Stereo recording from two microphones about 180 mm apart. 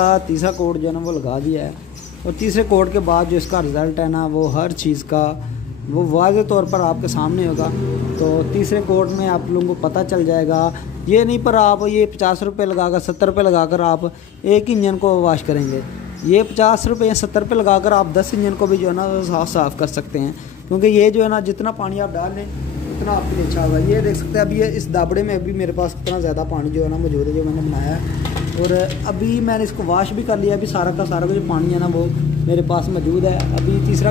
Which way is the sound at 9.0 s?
60° left (ahead or behind).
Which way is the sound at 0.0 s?
40° left (ahead or behind).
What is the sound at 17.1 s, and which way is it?
A man's voice, 40° left (ahead or behind).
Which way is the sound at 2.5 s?
50° left (ahead or behind).